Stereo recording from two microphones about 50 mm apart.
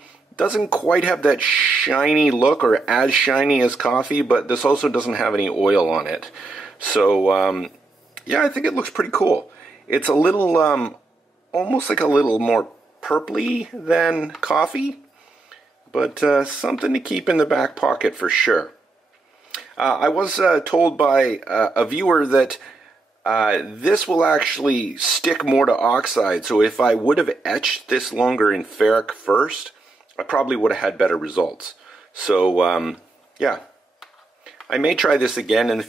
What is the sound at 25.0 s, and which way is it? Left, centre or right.
Speech, centre.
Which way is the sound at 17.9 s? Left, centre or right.
Centre.